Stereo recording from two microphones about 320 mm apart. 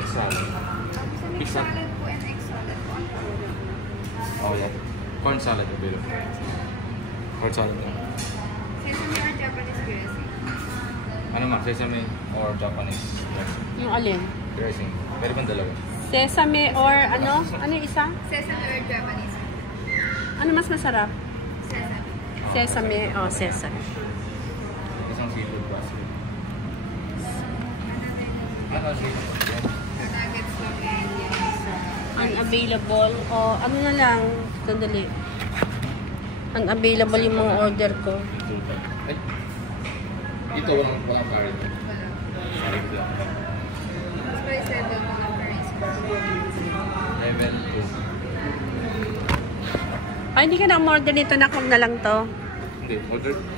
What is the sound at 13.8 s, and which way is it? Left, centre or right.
A woman's voice, centre.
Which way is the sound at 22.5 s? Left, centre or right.
Centre.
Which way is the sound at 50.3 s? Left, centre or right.
Centre.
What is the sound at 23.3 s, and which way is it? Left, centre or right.
Speech, left.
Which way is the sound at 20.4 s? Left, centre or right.
Centre.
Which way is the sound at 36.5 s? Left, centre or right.
Centre.